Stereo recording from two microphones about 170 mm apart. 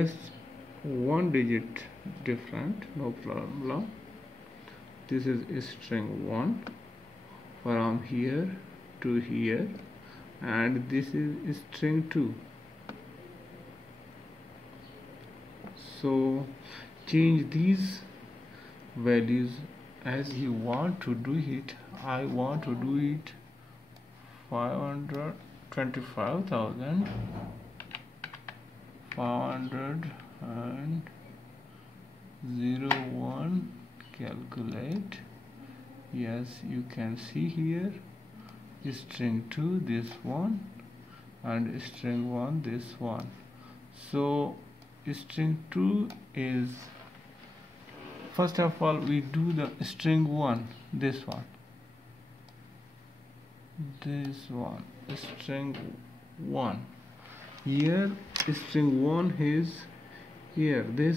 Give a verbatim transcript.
one digit different, no problem. This is string one from here to here, and this is string two. So change these values as you want to do it. I want to do it five hundred twenty-five thousand five hundred and zero one. Calculate. Yes, you can see here string two, this one, and string one, this one. So string two is, first of all we do the string one, this one, this one, string one. Here string one is here, this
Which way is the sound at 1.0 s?
10° right (ahead or behind).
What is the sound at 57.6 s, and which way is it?
Speech, 15° right (ahead or behind).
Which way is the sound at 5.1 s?
Centre (ahead or behind).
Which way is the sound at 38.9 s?
5° right (ahead or behind).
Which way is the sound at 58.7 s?
Centre (ahead or behind).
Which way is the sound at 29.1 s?
Centre (ahead or behind).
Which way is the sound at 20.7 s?
10° right (ahead or behind).